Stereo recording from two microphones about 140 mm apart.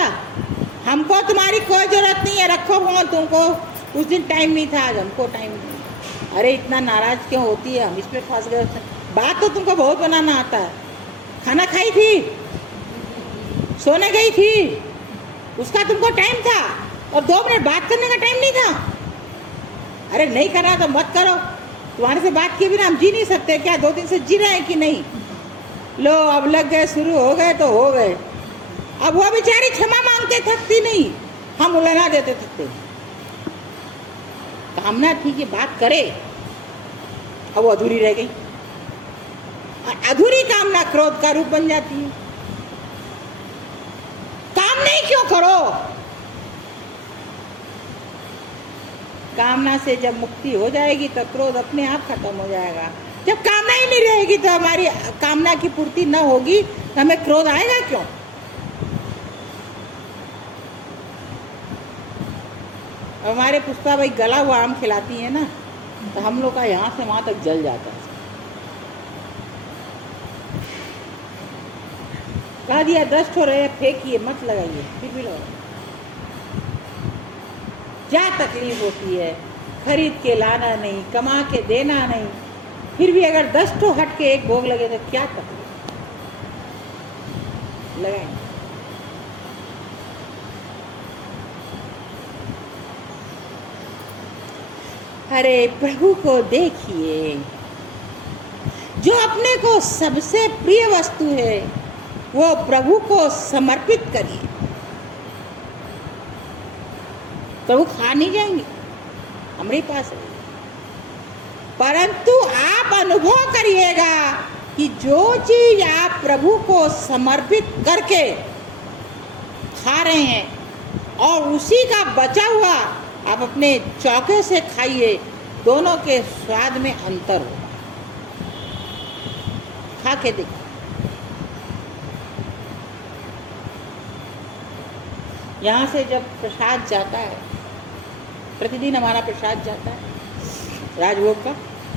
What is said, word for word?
हमको तुम्हारी कोई जरूरत नहीं है, रखो फोन, तुमको उस दिन टाइम नहीं था, आज हमको टाइम नहीं। अरे इतना नाराज क्यों होती है, हम इस पे फंस गए। बात तो तुमको बहुत बनाना आता है। खाना खाई थी, सोने गई थी, उसका तुमको टाइम था और दो मिनट बात करने का टाइम नहीं था। अरे नहीं करना तो मत करो, तुम्हारे से बात किए बिना हम जी नहीं सकते क्या? दो दिन से जी रहे हैं कि नहीं? लो अब लग गए, शुरू हो गए तो हो गए। अब वो बेचारी क्षमा मांगते थकती नहीं, हम उलझा देते थकते। कामना थी कि बात करे, अब वो अधूरी रह गई। और अधूरी कामना क्रोध का रूप बन जाती है। काम नहीं क्यों करो? कामना से जब मुक्ति हो जाएगी तो क्रोध अपने आप खत्म हो जाएगा। जब कामना ही नहीं रहेगी तो हमारी कामना की पूर्ति न होगी तो हमें क्रोध आएगा क्यों? हमारे पुष्पा भाई गला हुआ आम खिलाती है ना, तो हम लोग का यहाँ से वहाँ तक जल जाता है। कह दिया दस ठो रहे, फेंकिए मत लगाइए, फिर भी लगाइए। क्या तकलीफ होती है, खरीद के लाना नहीं, कमा के देना नहीं, फिर भी अगर दस ठो हट के एक भोग लगे तो क्या तकलीफ? लगाएंगे। अरे प्रभु को देखिए, जो अपने को सबसे प्रिय वस्तु है वो प्रभु को समर्पित करिए। प्रभु खा नहीं जाएंगे, हमारे पास है, परंतु आप अनुभव करिएगा कि जो चीज आप प्रभु को समर्पित करके खा रहे हैं और उसी का बचा हुआ आप अपने चौके से खाइए, दोनों के स्वाद में अंतर होगा। खा के देखिए। यहाँ से जब प्रसाद जाता है, प्रतिदिन हमारा प्रसाद जाता है राजभोग का,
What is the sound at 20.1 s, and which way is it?
A man's voice, 65° right (ahead or behind).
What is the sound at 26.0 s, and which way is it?
A man's voice, 60° right (ahead or behind).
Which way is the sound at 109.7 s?
60° right (ahead or behind).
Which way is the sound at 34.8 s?
55° right (ahead or behind).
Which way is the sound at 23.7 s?
65° right (ahead or behind).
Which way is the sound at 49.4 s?
65° right (ahead or behind).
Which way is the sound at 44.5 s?
60° right (ahead or behind).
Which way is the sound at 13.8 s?
60° right (ahead or behind).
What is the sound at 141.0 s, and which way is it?
A woman's voice, 60° right (ahead or behind).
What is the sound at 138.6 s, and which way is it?
A woman's voice, 60° right (ahead or behind).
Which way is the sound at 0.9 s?
60° right (ahead or behind).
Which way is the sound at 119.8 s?
60° right (ahead or behind).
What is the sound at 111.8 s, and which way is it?
A man's voice, 60° right (ahead or behind).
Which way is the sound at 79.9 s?
65° right (ahead or behind).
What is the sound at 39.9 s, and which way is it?
A man's voice, 60° right (ahead or behind).